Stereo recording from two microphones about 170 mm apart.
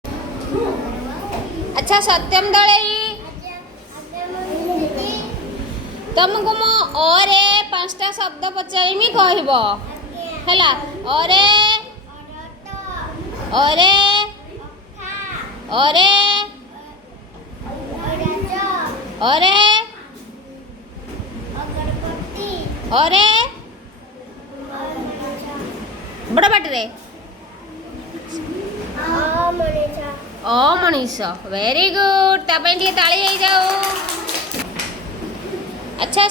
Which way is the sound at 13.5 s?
25° right (ahead or behind).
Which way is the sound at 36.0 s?
30° right (ahead or behind).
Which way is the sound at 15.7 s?
25° right (ahead or behind).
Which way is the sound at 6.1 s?
30° right (ahead or behind).